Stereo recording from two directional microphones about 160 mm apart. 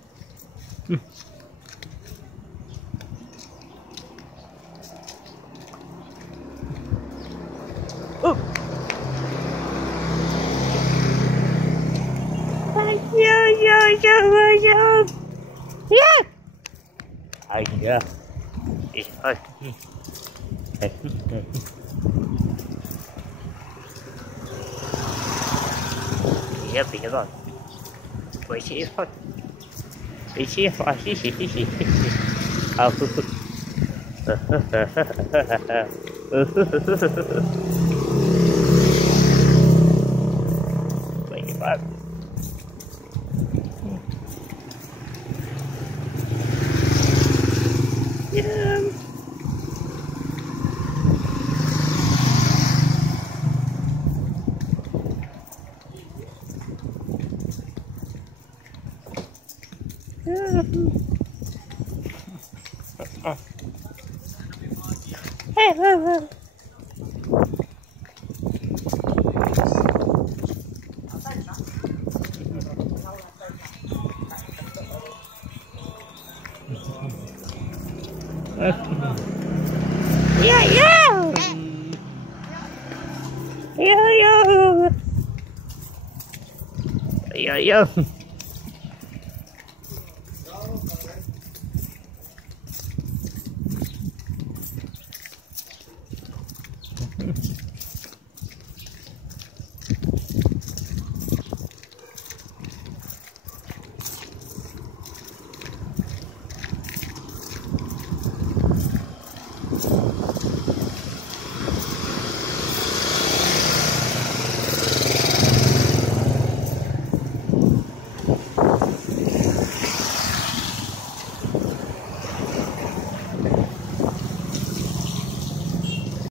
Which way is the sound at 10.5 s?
50° left (ahead or behind).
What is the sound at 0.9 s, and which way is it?
Speech, 15° right (ahead or behind).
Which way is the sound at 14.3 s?
15° right (ahead or behind).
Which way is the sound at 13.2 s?
5° left (ahead or behind).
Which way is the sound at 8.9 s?
50° left (ahead or behind).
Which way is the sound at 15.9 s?
25° right (ahead or behind).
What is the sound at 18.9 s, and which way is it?
Speech, 5° left (ahead or behind).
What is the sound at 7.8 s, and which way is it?
Dog, centre (ahead or behind).